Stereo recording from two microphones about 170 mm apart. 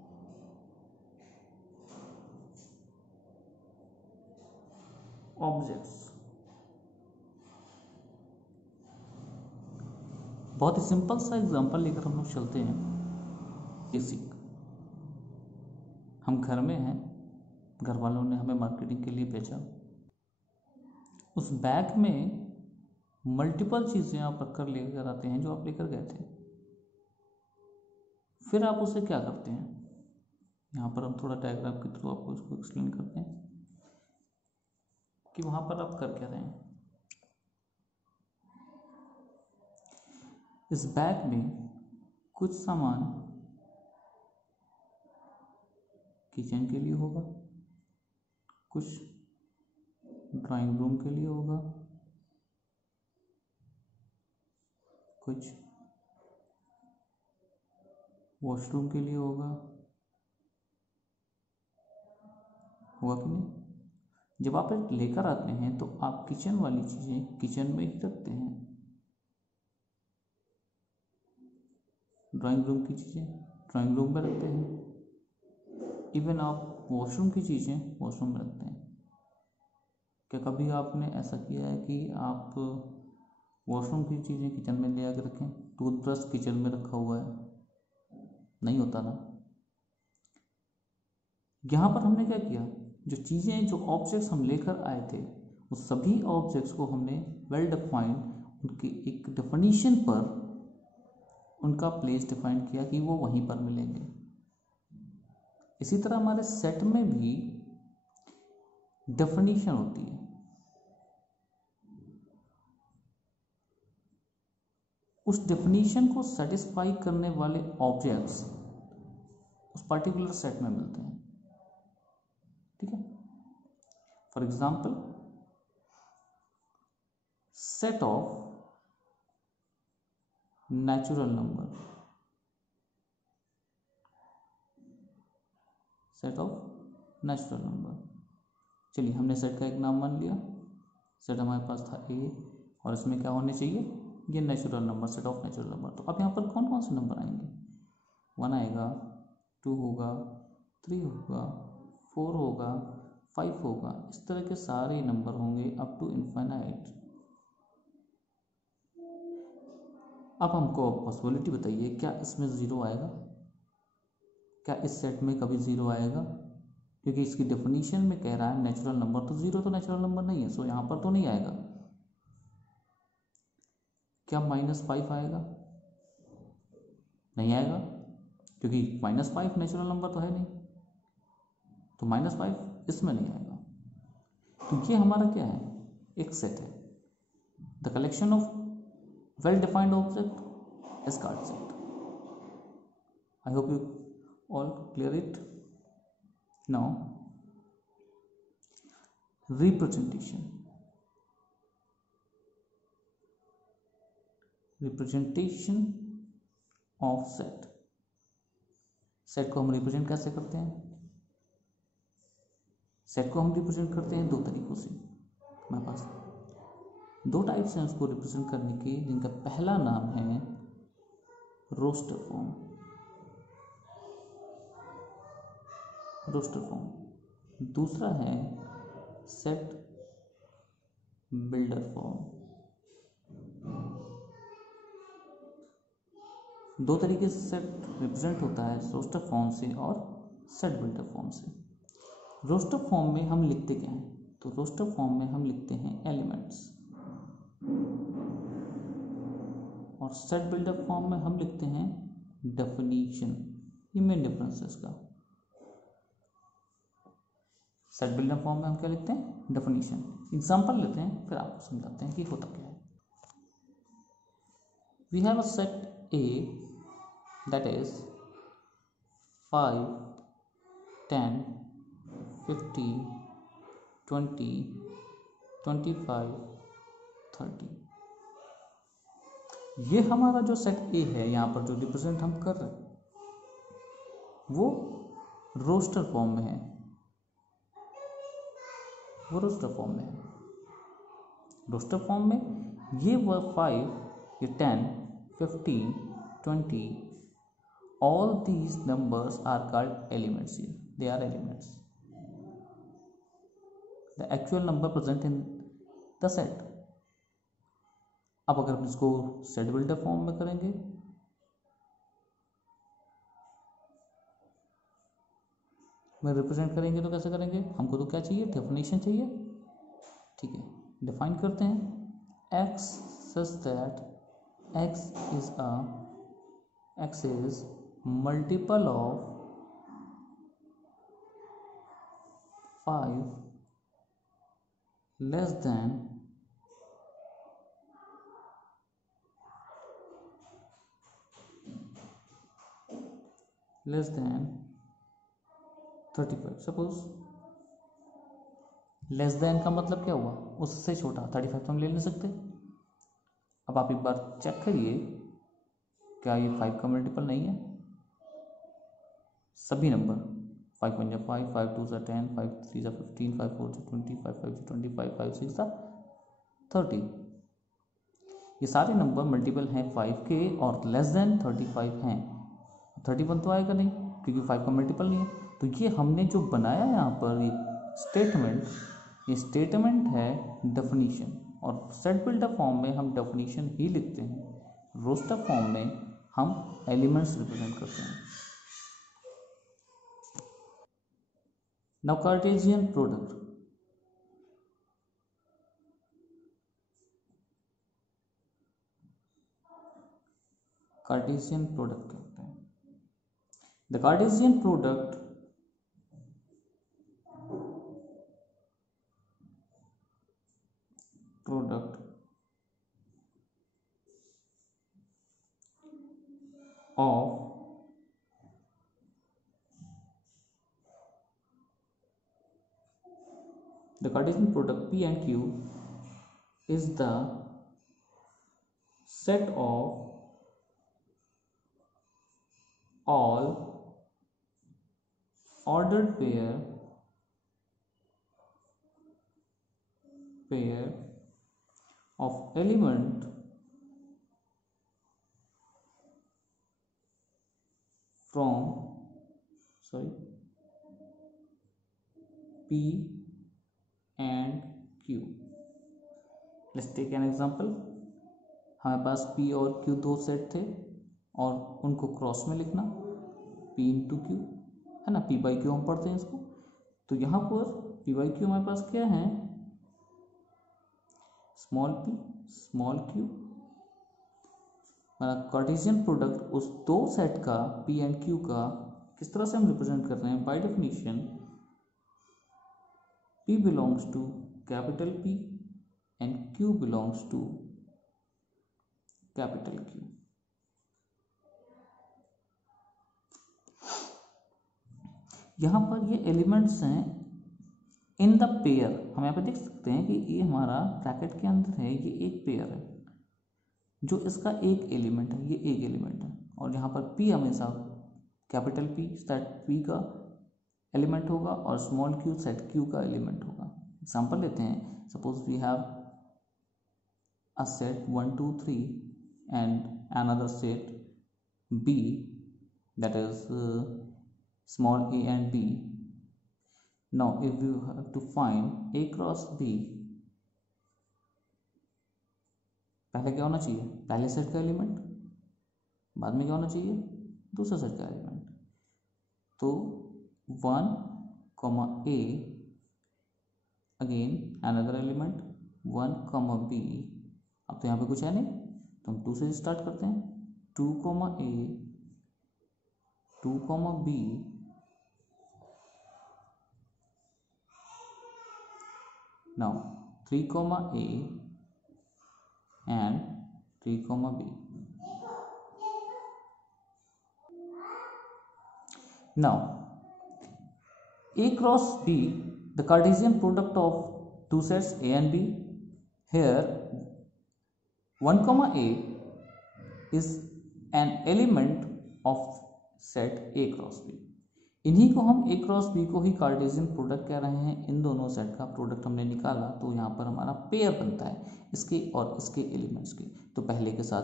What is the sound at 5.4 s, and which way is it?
A man's voice, 15° left (ahead or behind).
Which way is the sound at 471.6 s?
25° left (ahead or behind).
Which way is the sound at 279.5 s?
15° left (ahead or behind).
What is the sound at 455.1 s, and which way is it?
A man's voice, 30° left (ahead or behind).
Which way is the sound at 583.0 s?
20° left (ahead or behind).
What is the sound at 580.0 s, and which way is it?
A man's voice, 20° left (ahead or behind).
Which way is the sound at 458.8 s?
20° left (ahead or behind).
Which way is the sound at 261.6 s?
15° left (ahead or behind).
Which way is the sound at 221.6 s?
25° left (ahead or behind).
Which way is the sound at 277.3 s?
20° left (ahead or behind).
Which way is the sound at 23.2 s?
10° left (ahead or behind).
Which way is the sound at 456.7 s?
10° left (ahead or behind).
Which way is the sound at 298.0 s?
15° left (ahead or behind).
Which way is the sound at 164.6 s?
20° left (ahead or behind).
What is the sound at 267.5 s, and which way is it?
A man's voice, 25° left (ahead or behind).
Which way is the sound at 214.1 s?
15° left (ahead or behind).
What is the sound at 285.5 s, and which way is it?
Speech, 15° left (ahead or behind).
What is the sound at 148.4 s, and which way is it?
Speech, 25° left (ahead or behind).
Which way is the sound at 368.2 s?
15° left (ahead or behind).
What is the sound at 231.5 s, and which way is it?
A man's voice, 30° left (ahead or behind).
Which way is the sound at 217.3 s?
20° left (ahead or behind).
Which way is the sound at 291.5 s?
15° left (ahead or behind).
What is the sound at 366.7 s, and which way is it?
A man's voice, 15° left (ahead or behind).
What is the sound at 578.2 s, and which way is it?
A woman's voice, 15° left (ahead or behind).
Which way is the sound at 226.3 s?
25° left (ahead or behind).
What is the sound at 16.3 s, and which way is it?
A man's voice, 5° left (ahead or behind).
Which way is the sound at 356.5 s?
15° left (ahead or behind).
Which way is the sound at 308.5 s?
20° left (ahead or behind).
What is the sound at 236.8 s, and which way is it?
A man's voice, 20° left (ahead or behind).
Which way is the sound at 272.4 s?
25° left (ahead or behind).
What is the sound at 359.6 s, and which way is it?
A man's voice, 10° left (ahead or behind).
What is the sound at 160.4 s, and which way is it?
Speech, 20° left (ahead or behind).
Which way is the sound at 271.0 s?
25° left (ahead or behind).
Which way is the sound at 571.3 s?
15° left (ahead or behind).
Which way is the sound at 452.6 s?
30° left (ahead or behind).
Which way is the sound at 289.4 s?
15° left (ahead or behind).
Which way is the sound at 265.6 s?
25° left (ahead or behind).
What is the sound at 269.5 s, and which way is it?
Speech, 25° left (ahead or behind).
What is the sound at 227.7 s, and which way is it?
A man's voice, 30° left (ahead or behind).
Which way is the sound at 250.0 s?
25° left (ahead or behind).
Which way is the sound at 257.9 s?
15° left (ahead or behind).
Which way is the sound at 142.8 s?
15° left (ahead or behind).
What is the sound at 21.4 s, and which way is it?
A man's voice, 10° left (ahead or behind).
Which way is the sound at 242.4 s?
30° left (ahead or behind).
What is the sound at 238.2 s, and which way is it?
A man's voice, 15° left (ahead or behind).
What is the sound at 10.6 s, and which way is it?
A man's voice, 5° left (ahead or behind).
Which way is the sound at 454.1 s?
30° left (ahead or behind).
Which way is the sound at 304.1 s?
20° left (ahead or behind).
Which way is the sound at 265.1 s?
20° left (ahead or behind).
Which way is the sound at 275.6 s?
20° left (ahead or behind).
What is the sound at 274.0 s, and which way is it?
Speech, 25° left (ahead or behind).